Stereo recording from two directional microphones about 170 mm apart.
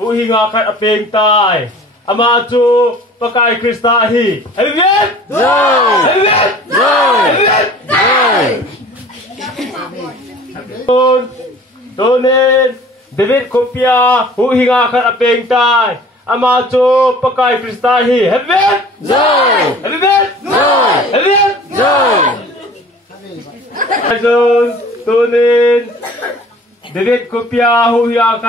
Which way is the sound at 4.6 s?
35° left (ahead or behind).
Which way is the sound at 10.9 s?
30° left (ahead or behind).